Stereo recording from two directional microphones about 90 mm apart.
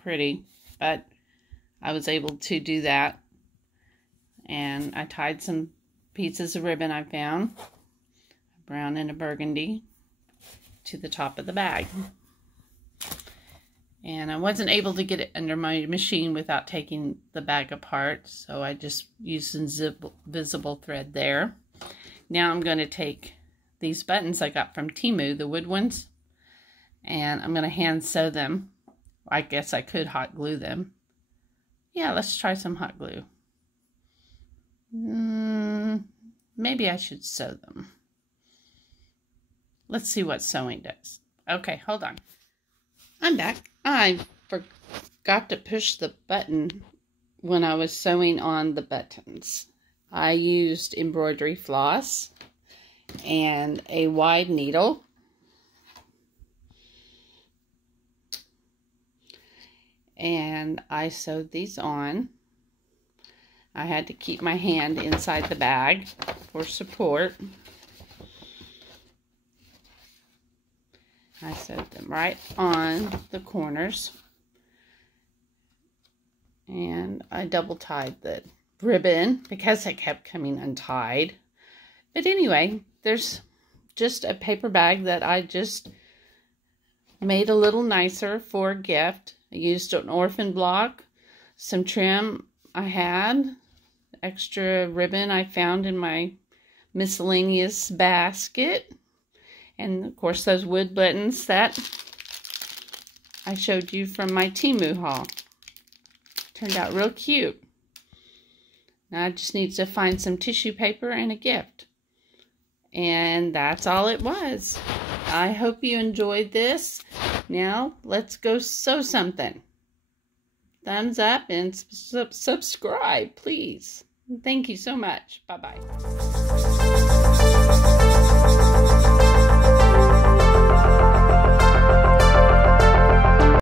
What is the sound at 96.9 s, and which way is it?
Speech, 45° right (ahead or behind).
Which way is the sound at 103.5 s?
25° right (ahead or behind).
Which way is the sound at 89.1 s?
35° right (ahead or behind).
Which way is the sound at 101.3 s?
25° right (ahead or behind).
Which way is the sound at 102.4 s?
30° right (ahead or behind).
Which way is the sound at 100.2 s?
25° right (ahead or behind).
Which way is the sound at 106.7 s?
40° right (ahead or behind).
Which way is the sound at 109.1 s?
40° right (ahead or behind).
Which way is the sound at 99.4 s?
35° right (ahead or behind).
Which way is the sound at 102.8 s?
45° right (ahead or behind).